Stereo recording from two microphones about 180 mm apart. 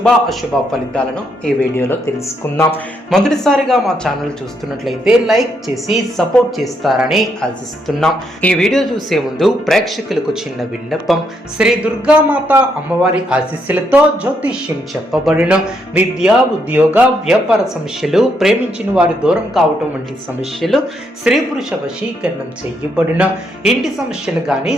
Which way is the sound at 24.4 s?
5° right (ahead or behind).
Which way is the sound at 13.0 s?
5° right (ahead or behind).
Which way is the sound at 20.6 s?
Centre (ahead or behind).